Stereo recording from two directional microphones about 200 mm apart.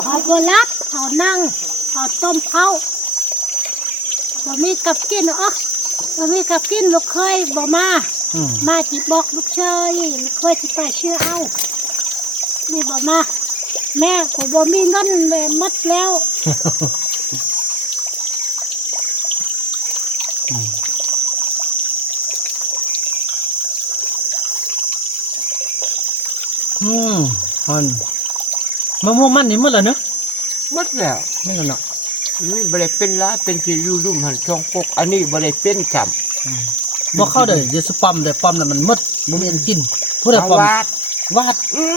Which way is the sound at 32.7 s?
10° left (ahead or behind).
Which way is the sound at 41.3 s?
25° left (ahead or behind).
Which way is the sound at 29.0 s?
30° left (ahead or behind).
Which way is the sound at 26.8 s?
25° left (ahead or behind).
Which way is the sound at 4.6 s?
Centre (ahead or behind).